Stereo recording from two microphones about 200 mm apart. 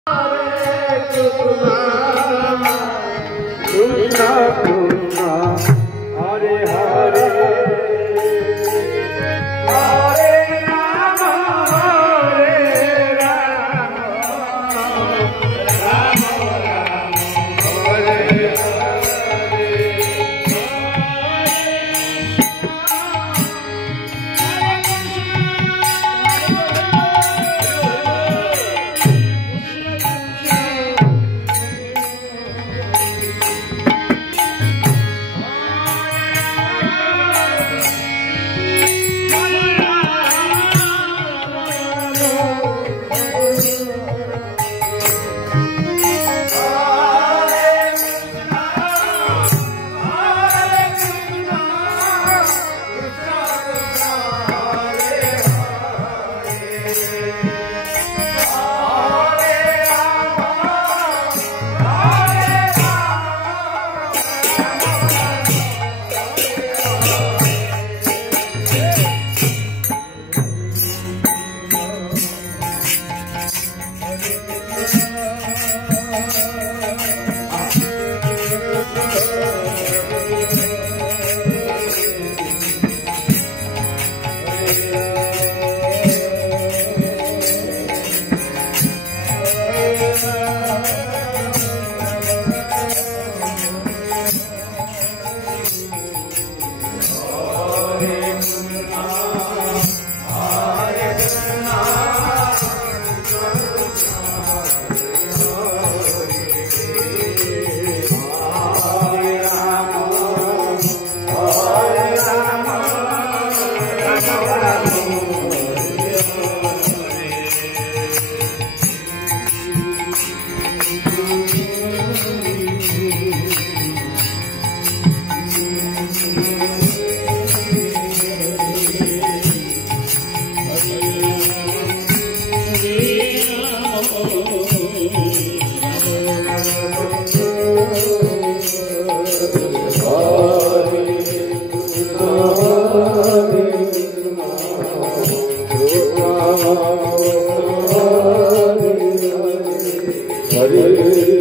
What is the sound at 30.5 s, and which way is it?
Music, 55° left (ahead or behind).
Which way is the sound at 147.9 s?
30° right (ahead or behind).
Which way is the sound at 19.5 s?
60° left (ahead or behind).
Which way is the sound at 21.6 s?
30° left (ahead or behind).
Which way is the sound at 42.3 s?
20° left (ahead or behind).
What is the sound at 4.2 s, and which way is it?
Music, 10° left (ahead or behind).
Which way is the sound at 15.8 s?
35° left (ahead or behind).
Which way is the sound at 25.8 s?
45° left (ahead or behind).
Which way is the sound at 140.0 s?
30° right (ahead or behind).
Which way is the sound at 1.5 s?
20° right (ahead or behind).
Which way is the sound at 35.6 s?
70° left (ahead or behind).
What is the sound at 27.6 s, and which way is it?
Music, 25° left (ahead or behind).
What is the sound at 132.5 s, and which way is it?
Music, 45° left (ahead or behind).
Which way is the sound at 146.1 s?
25° right (ahead or behind).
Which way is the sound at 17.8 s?
55° left (ahead or behind).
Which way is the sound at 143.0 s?
30° right (ahead or behind).